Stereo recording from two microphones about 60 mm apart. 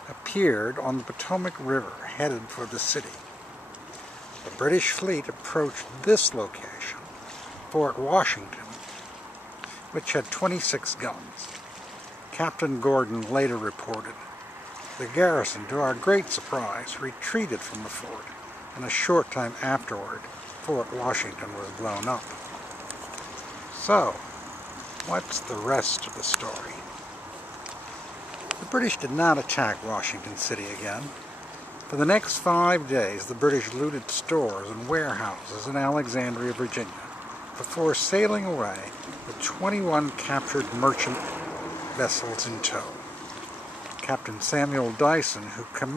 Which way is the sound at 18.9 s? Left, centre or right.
Left.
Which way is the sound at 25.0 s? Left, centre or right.
Centre.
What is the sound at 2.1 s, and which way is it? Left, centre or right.
Speech, left.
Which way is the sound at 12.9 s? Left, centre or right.
Centre.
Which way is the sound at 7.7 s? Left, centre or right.
Centre.